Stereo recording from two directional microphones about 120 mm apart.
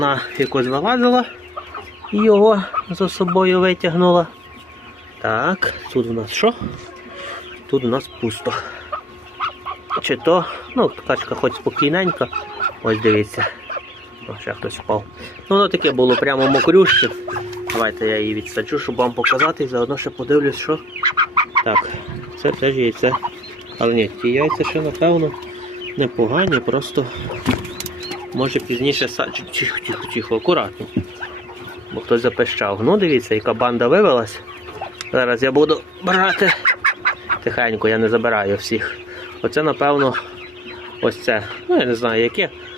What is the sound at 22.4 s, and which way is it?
Speech, 65° right (ahead or behind).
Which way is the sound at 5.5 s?
60° right (ahead or behind).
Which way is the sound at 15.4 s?
15° right (ahead or behind).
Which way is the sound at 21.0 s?
35° right (ahead or behind).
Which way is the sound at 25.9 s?
90° right.